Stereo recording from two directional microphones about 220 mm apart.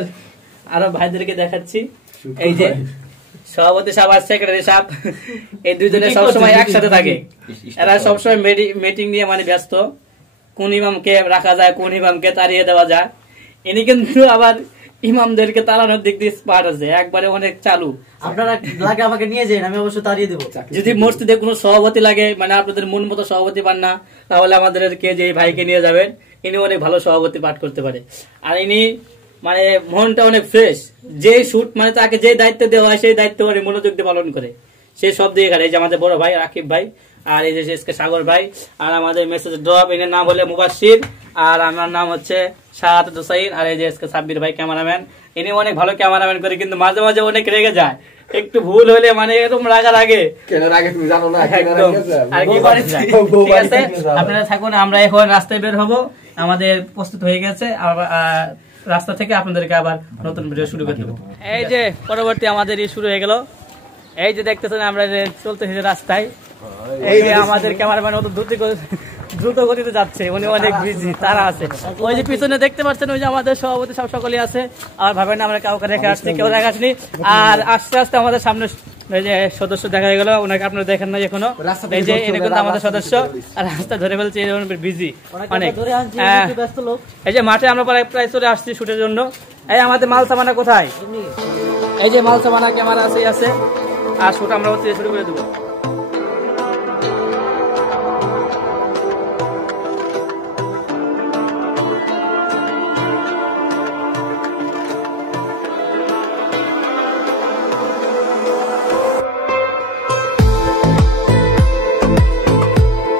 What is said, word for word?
আরো ভাইদেরকে দেখাচ্ছি, এই যে সভাপতি সাহেব আর সেক্রেটারি সাহেব, এই দুইজনে সবসময় একসাথে থাকে। এরা সবসময় মিটিং নিয়ে মানে ব্যস্ত, কোন ইমামকে রাখা যায়, কোন ইমামকে তাড়িয়ে দেওয়া যায়। ইনি কিন্তু আবার ইমামদেরকে তাড়ানোর দিক দিয়ে স্মার্ট আছে, একবারে অনেক চালু। আপনারা লাগে আমাকে নিয়ে যান, আমি অবশ্যই তাড়িয়ে দেবো। যদি মসজিদে কোনো সভাপতি লাগে, মানে আপনাদের মন মতো সভাপতি পান না, তাহলে আমাদেরকে যে ভাইকে নিয়ে যাবেন, ইনি অনেক ভালো সভাপতি পাঠ করতে পারে। আর ইনি মানে মনটা অনেক ফ্রেশ, যে শুট মানে তাকে যে দায়িত্ব দেওয়া হয় সেই দায়িত্ব মনোযোগ দিয়ে পালন করে, সে সব দিয়ে খায়। এই যে আমাদের বড় ভাই রাকিব ভাই, আর এই যে সাগর ভাই, আর আমাদের মেসেজ ড্রপ, এর নাম হলে মুবাশির, আর আমার নাম হচ্ছে শাহাদ হুসাইন, আর এই যে সাব্বির ভাই ক্যামেরাম্যান। ইনি অনেক ভালো ক্যামেরাম্যান করে, কিন্তু মাঝে মাঝে অনেক রেগে যায়, একটু ভুল হলে মানে এরকম রাগার আগে আপনারা থাকুন। আমরা এখন রাস্তায় বের হবো, আমাদের প্রস্তুত হয়ে গেছে, রাস্তা থেকে আপনাদেরকে আবার নতুন ভিডিও শুরু করতে হবে। এই যে পরবর্তী আমাদের শুরু হয়ে গেল, এই যে দেখতেছেন আমরা যে চলতেছি রাস্তায়, এই যে আমাদের ক্যামেরাম্যান অত দ্রুত দ্রুত গতিতে যাচ্ছে, উনি অনেক বিজি, তারা আছে। ওই যে পিছনে দেখতে পাচ্ছেন, ওই যে আমাদের সভাপতি সব সকলে আছে, আর ভাবেন না আমরা কাউকে রেখে আসছি, কেউ রেখে আসনি। আর আস্তে আস্তে আমাদের সামনে এই যে সদস্য দেখা গেল, ওনাকে আপনারা দেখেন না এখনো, এই যে এনে কিন্তু আমাদের সদস্য, আর রাস্তা ধরে ফেলছে, বিজি অনেক। এই যে মাঠে আমরা প্রায় প্রায় চলে আসছি শুটের জন্য। এই আমাদের মাল সামানা কোথায়? এই যে মাল সামানা ক্যামেরা আছে আছে, আর শুট আমরা হচ্ছে শুরু করে দেবো।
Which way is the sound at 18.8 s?
10° right (ahead or behind).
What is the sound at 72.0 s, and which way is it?
A man's voice, centre (ahead or behind).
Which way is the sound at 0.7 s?
35° right (ahead or behind).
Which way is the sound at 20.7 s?
40° right (ahead or behind).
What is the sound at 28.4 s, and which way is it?
A man's voice, 30° right (ahead or behind).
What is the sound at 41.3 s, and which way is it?
Speech, 15° right (ahead or behind).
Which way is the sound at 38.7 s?
25° right (ahead or behind).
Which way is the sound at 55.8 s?
10° right (ahead or behind).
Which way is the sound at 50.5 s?
45° left (ahead or behind).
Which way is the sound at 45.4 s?
Centre (ahead or behind).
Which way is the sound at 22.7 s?
40° right (ahead or behind).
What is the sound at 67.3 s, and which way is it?
Speech, 10° right (ahead or behind).